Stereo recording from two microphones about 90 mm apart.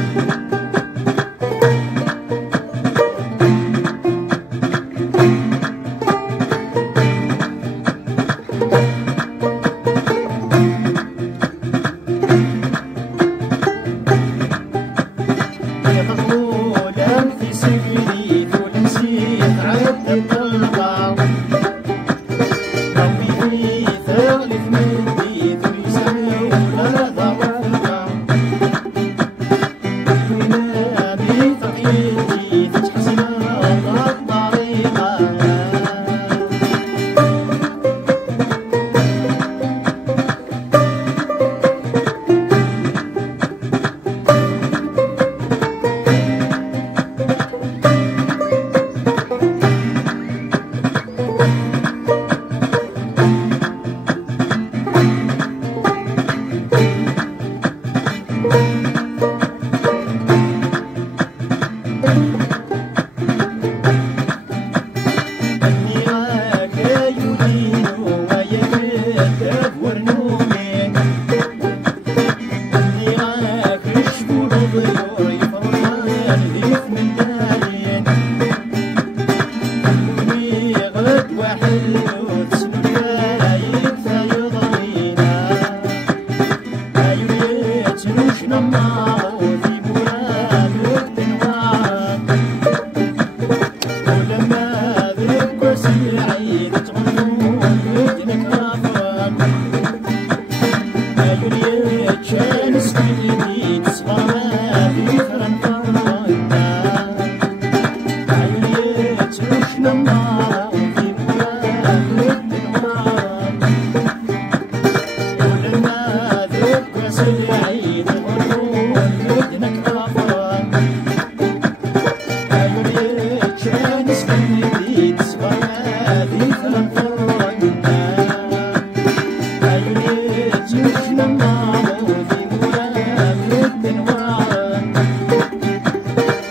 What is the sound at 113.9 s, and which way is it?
Music, 15° right (ahead or behind).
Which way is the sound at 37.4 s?
10° right (ahead or behind).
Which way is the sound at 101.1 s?
10° right (ahead or behind).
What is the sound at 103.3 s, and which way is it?
Music, 10° right (ahead or behind).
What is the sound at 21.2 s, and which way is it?
Music, 15° right (ahead or behind).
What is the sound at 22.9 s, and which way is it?
Music, 20° right (ahead or behind).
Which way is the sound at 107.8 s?
15° right (ahead or behind).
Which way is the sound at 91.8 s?
10° right (ahead or behind).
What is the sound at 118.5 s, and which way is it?
Music, 10° right (ahead or behind).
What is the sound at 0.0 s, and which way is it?
Music, 10° right (ahead or behind).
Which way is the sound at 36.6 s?
5° left (ahead or behind).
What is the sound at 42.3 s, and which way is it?
Music, 25° right (ahead or behind).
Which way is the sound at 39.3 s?
10° right (ahead or behind).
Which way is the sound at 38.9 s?
5° left (ahead or behind).